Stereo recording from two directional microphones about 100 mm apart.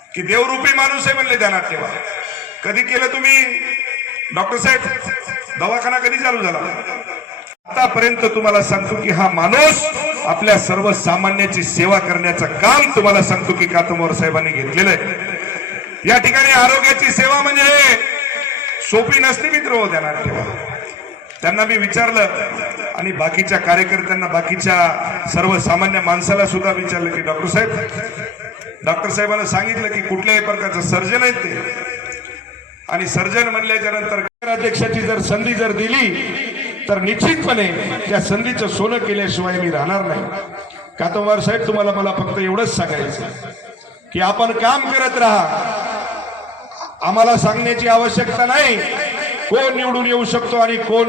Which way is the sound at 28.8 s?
20° right (ahead or behind).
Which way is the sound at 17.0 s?
20° right (ahead or behind).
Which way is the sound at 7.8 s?
20° right (ahead or behind).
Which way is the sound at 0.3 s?
20° right (ahead or behind).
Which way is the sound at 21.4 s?
25° right (ahead or behind).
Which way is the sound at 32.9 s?
20° right (ahead or behind).